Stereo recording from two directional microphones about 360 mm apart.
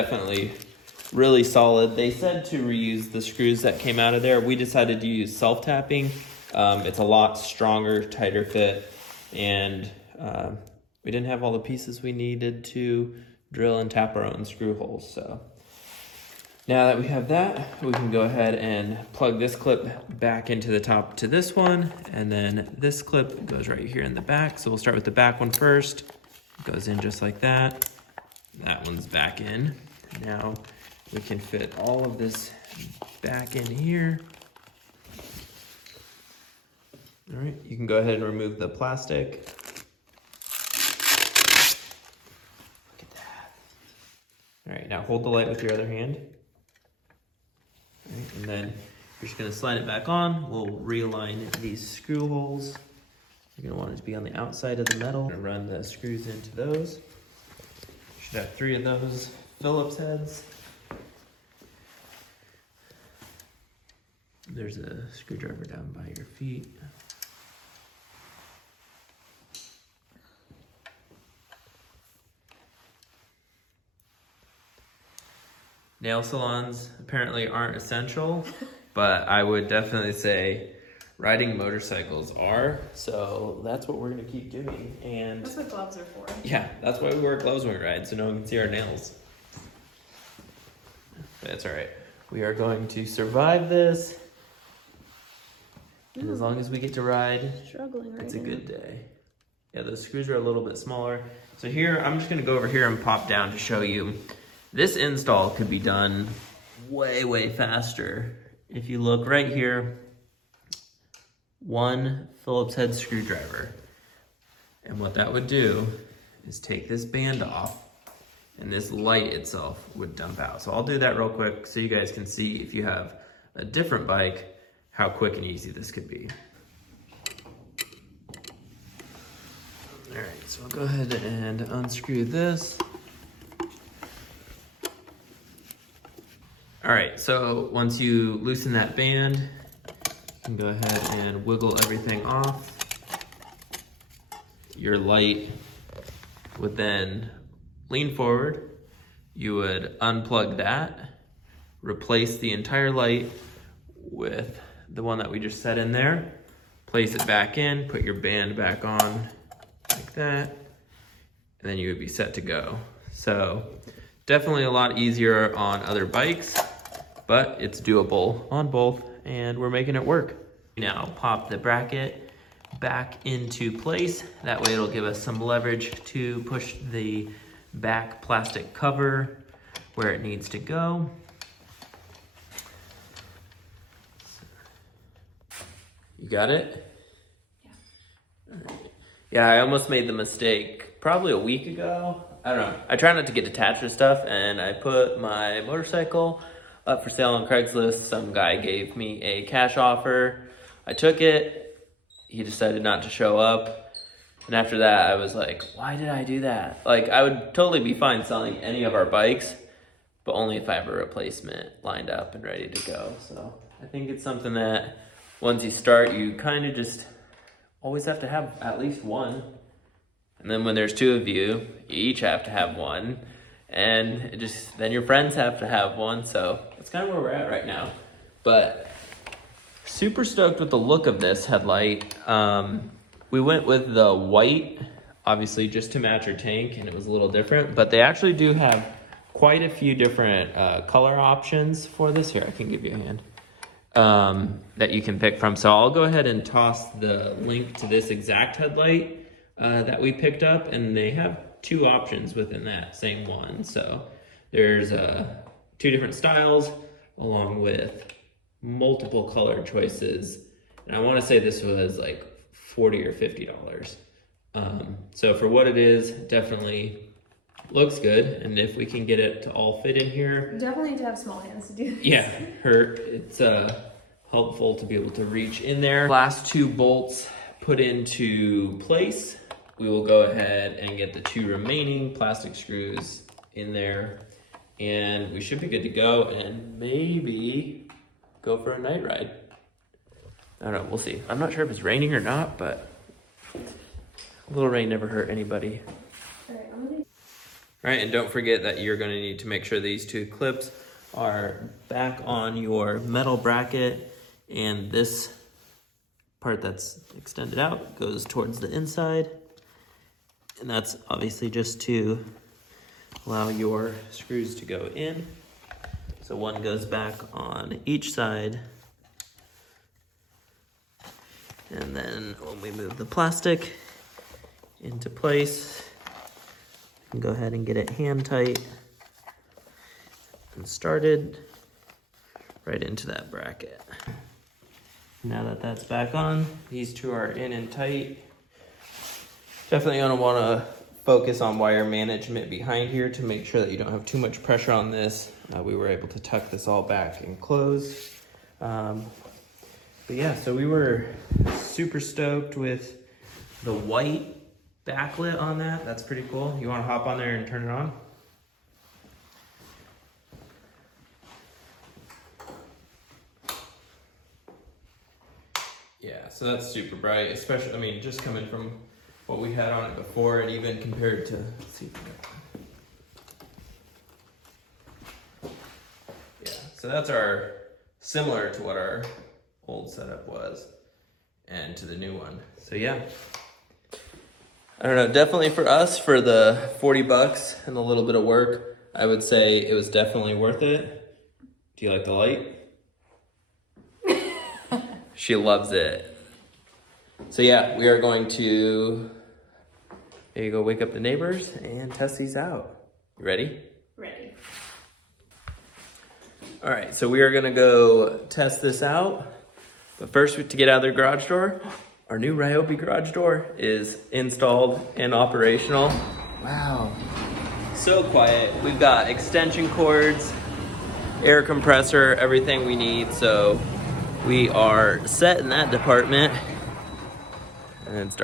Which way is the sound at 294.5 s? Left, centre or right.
Centre.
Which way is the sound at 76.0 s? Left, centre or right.
Centre.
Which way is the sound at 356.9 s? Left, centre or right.
Centre.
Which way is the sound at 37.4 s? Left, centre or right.
Centre.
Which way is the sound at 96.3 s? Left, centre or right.
Centre.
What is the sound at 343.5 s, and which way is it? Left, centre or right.
Speech, right.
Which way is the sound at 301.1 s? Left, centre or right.
Centre.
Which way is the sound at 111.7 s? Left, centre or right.
Centre.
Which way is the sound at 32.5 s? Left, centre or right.
Centre.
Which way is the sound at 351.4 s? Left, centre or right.
Centre.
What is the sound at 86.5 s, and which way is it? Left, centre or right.
Speech, left.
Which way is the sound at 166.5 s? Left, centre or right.
Centre.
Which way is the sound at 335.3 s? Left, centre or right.
Centre.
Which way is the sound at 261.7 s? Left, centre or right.
Left.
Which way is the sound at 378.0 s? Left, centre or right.
Centre.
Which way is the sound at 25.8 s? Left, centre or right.
Centre.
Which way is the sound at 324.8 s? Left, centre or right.
Centre.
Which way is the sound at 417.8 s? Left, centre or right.
Left.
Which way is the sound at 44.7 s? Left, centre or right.
Centre.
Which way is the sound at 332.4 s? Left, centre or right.
Centre.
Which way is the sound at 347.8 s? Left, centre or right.
Centre.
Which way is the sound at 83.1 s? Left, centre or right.
Centre.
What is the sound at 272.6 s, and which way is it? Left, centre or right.
Speech, left.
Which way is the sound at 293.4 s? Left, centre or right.
Centre.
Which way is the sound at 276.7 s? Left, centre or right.
Left.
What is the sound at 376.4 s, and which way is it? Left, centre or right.
Cutlery, centre.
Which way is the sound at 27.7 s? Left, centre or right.
Centre.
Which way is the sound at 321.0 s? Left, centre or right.
Centre.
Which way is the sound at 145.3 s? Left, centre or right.
Centre.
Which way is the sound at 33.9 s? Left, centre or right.
Left.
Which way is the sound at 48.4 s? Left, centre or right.
Centre.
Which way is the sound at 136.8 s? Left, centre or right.
Centre.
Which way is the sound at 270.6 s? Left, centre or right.
Centre.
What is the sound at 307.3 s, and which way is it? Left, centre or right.
A man's voice, centre.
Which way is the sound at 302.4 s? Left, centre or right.
Centre.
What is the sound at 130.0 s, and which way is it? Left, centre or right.
Speech, centre.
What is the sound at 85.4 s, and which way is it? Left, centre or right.
Speech, centre.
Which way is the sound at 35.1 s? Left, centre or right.
Centre.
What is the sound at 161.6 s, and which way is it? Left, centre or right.
Speech, centre.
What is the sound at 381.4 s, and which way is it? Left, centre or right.
Speech, centre.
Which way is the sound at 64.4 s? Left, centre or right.
Centre.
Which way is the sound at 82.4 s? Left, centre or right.
Left.